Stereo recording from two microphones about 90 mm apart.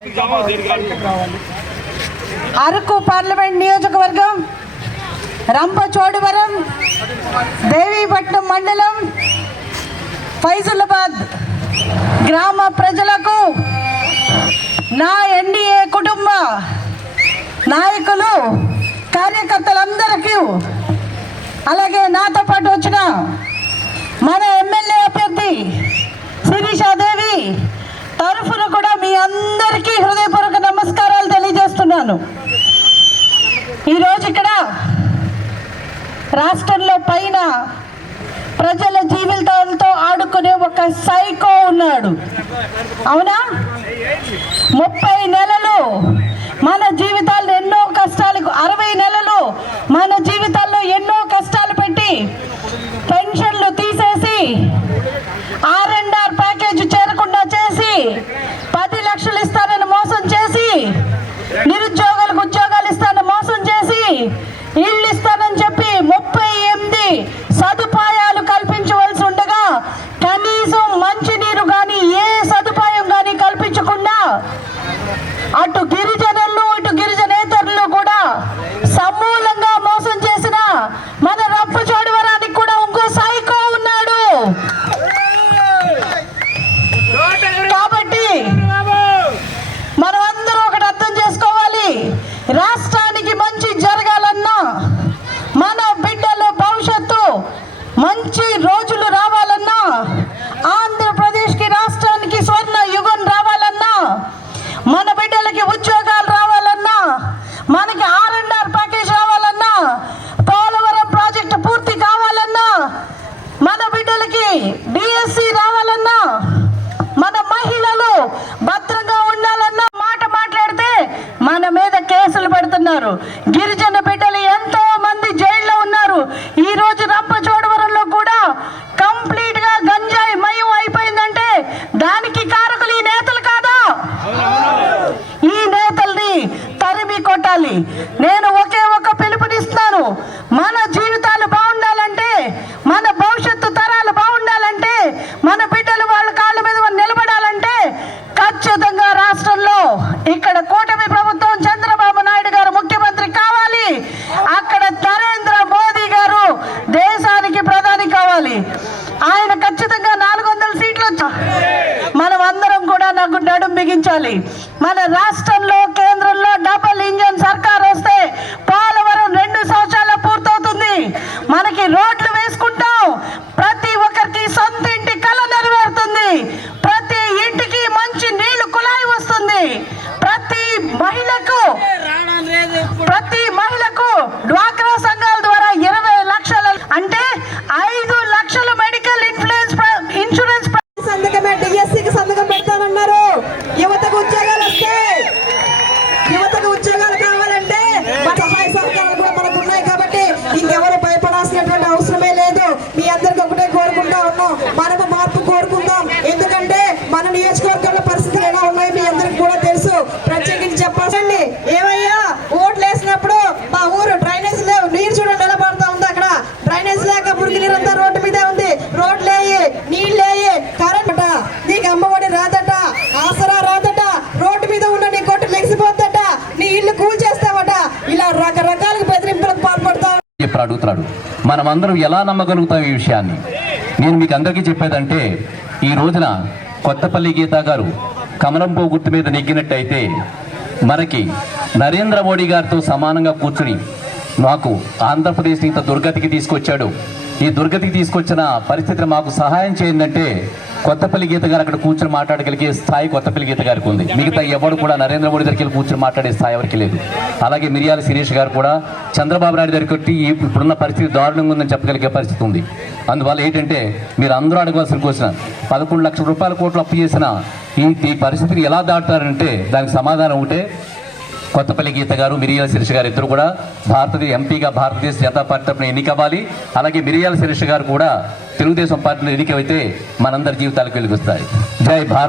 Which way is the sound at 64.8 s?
10° left (ahead or behind).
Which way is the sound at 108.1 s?
25° left (ahead or behind).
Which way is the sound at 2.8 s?
15° right (ahead or behind).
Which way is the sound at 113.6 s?
20° left (ahead or behind).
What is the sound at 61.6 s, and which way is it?
Music, 5° left (ahead or behind).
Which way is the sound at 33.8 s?
Centre (ahead or behind).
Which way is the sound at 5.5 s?
10° right (ahead or behind).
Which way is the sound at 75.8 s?
15° left (ahead or behind).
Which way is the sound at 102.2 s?
15° left (ahead or behind).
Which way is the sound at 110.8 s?
35° left (ahead or behind).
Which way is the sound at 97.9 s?
25° left (ahead or behind).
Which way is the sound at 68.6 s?
15° left (ahead or behind).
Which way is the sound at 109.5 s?
20° left (ahead or behind).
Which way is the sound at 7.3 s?
10° right (ahead or behind).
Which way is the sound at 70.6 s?
15° left (ahead or behind).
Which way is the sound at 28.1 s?
5° left (ahead or behind).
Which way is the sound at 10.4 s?
15° right (ahead or behind).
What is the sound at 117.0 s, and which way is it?
Music, 10° left (ahead or behind).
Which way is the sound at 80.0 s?
25° left (ahead or behind).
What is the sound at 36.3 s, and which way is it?
A man's voice, 5° left (ahead or behind).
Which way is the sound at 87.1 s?
20° left (ahead or behind).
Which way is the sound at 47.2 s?
10° left (ahead or behind).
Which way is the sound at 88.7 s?
25° left (ahead or behind).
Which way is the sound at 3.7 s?
60° right (ahead or behind).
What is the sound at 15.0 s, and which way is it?
A man's voice, 70° right (ahead or behind).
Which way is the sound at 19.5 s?
10° right (ahead or behind).